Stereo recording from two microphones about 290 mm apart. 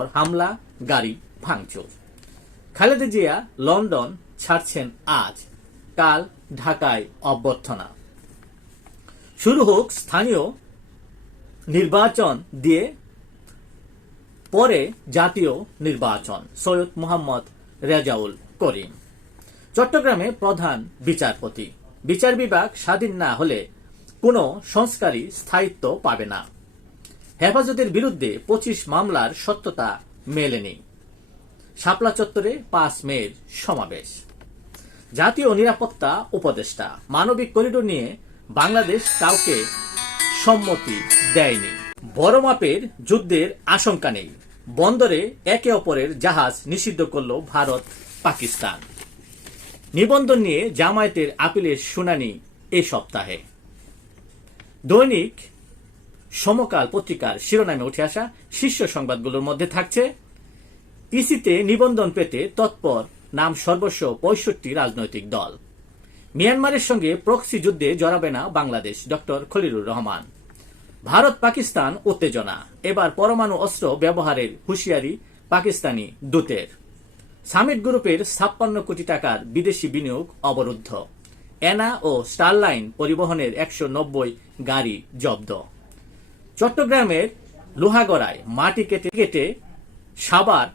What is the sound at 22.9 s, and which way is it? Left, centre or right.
Speech, centre.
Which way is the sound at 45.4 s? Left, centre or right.
Centre.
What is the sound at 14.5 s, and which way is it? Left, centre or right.
Speech, centre.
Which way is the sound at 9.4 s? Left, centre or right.
Centre.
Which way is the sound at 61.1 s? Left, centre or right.
Centre.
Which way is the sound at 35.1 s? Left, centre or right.
Centre.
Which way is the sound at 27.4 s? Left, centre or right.
Centre.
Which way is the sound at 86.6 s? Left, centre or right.
Centre.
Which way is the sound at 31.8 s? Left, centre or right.
Centre.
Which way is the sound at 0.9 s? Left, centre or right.
Centre.